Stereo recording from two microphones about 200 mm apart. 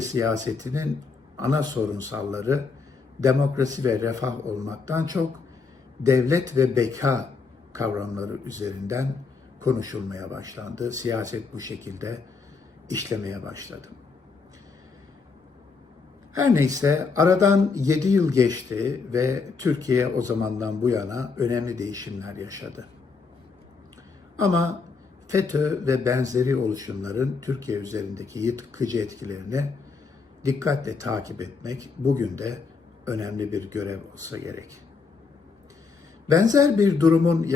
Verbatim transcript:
siyasetinin ana sorunsalları demokrasi ve refah olmaktan çok devlet ve beka kavramları üzerinden konuşulmaya başlandı. Siyaset bu şekilde işlemeye başladı. Her neyse aradan yedi yıl geçti ve Türkiye o zamandan bu yana önemli değişimler yaşadı. Ama FETÖ ve benzeri oluşumların Türkiye üzerindeki yıkıcı etkilerini dikkatle takip etmek bugün de önemli bir görev olsa gerek. Benzer bir durumun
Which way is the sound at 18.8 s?
15° right (ahead or behind).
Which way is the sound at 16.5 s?
15° right (ahead or behind).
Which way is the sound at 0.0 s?
15° right (ahead or behind).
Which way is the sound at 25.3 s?
15° right (ahead or behind).